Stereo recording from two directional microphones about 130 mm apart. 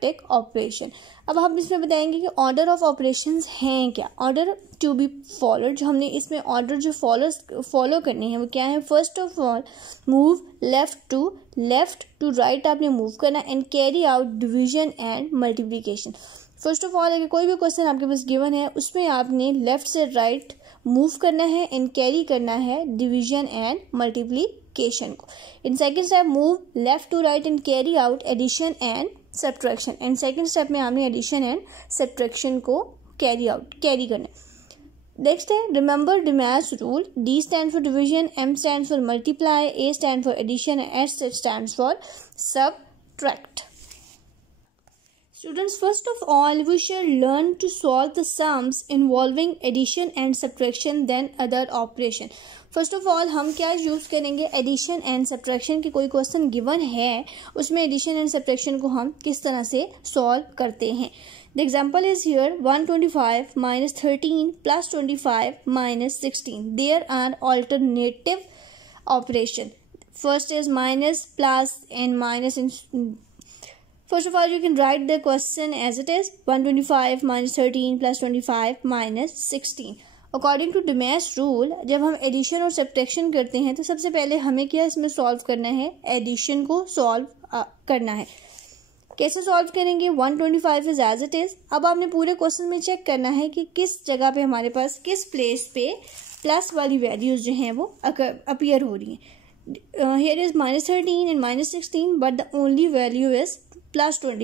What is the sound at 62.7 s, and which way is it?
A woman's voice, 40° right (ahead or behind).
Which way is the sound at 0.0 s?
35° right (ahead or behind).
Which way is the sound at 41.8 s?
35° right (ahead or behind).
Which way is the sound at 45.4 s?
40° right (ahead or behind).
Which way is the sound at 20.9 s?
35° right (ahead or behind).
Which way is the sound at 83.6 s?
35° right (ahead or behind).